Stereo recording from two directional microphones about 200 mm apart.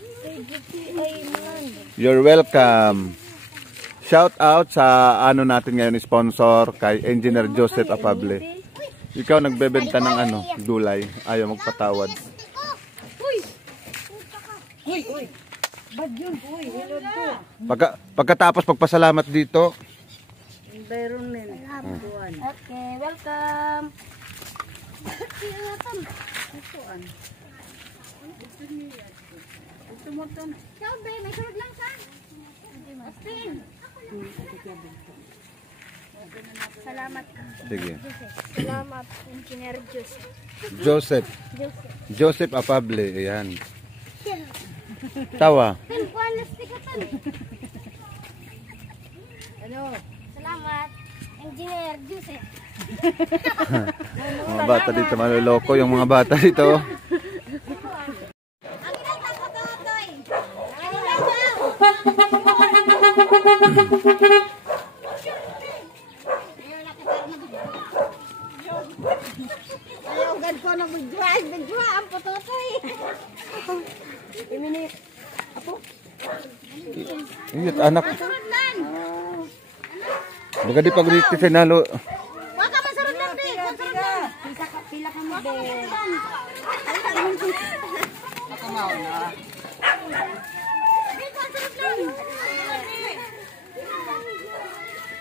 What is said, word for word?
You're welcome. Shout out sa ano natin ngayon, sponsor kay Engineer Joseph Apable. Ikaw nagbebenta ng ano, gulay. Ayaw magpatawad. Pagka, pagkatapos pagpasalamat dito. Okay, welcome. Sabi, may surod lang ka. Astin. Salamat. Sige. Salamat, Engineer Joseph. Joseph. Joseph. Joseph Apable, ayan. Tawa. Ano? Salamat, Engineer Joseph. Mga bata dito maluloko, yung mga bata dito. Ayaw ko na bigyan, bigyan ang pototoy. Imini, apo. Iyot anak. Baga di pag-riti sa nalo. Baka masarap lang din. Pila kami be. Baka mau na.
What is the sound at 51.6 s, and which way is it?
A child's voice, 10° right (ahead or behind).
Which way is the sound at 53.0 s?
30° left (ahead or behind).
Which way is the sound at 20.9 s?
55° right (ahead or behind).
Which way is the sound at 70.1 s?
30° left (ahead or behind).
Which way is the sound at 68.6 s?
40° left (ahead or behind).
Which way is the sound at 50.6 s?
55° right (ahead or behind).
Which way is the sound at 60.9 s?
30° left (ahead or behind).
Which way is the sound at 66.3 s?
40° left (ahead or behind).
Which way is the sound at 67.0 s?
45° left (ahead or behind).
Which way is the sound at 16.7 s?
30° right (ahead or behind).